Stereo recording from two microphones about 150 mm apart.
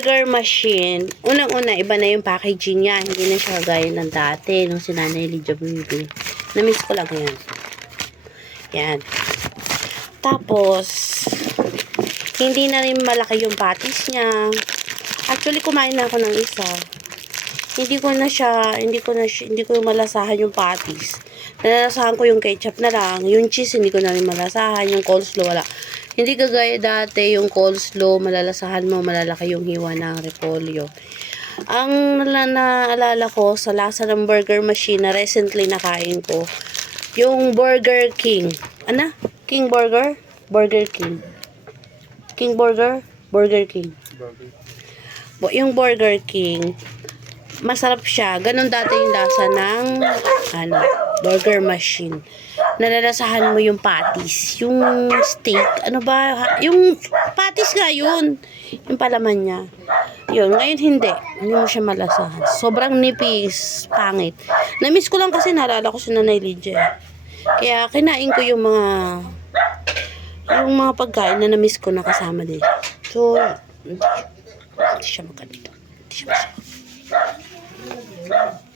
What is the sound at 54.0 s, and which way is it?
Speech, 30° left (ahead or behind).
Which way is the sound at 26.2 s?
25° left (ahead or behind).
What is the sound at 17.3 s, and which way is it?
Crumpling, centre (ahead or behind).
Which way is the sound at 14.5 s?
Centre (ahead or behind).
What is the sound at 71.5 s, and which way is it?
Speech, 20° left (ahead or behind).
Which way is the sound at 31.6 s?
25° left (ahead or behind).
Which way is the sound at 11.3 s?
45° right (ahead or behind).